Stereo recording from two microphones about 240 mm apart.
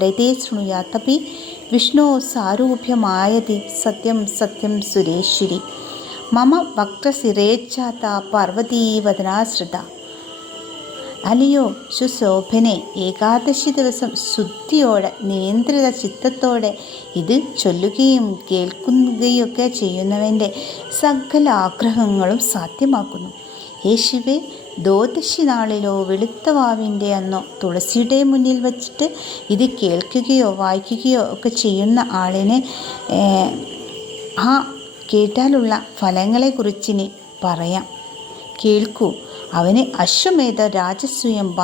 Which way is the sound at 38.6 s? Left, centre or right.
Centre.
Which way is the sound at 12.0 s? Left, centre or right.
Centre.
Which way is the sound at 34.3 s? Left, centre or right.
Centre.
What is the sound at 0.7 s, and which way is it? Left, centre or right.
A woman's voice, centre.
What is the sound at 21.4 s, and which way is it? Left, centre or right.
A woman's voice, centre.